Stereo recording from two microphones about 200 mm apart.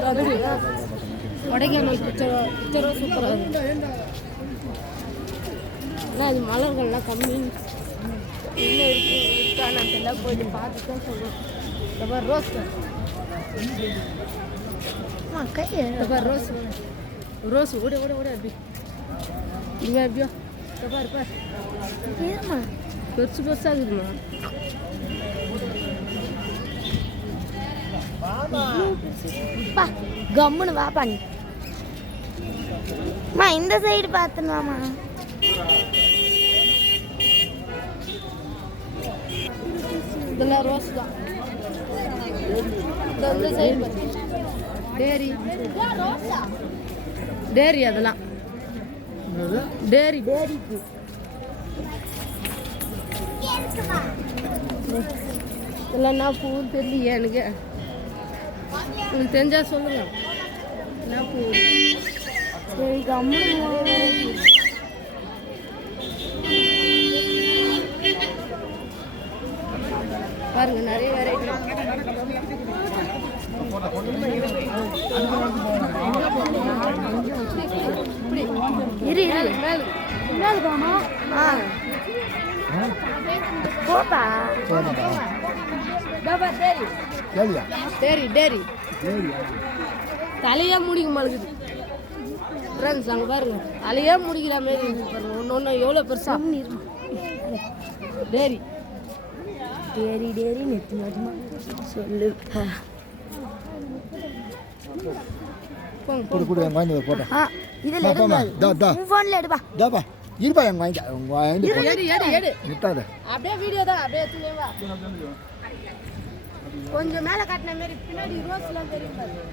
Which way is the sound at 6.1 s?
25° left (ahead or behind).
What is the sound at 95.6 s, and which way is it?
Speech, 30° left (ahead or behind).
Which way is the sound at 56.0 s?
25° left (ahead or behind).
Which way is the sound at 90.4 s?
25° left (ahead or behind).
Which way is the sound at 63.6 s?
10° right (ahead or behind).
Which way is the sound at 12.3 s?
Centre (ahead or behind).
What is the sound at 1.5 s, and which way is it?
Speech, 35° left (ahead or behind).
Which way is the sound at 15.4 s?
5° right (ahead or behind).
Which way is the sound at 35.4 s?
60° left (ahead or behind).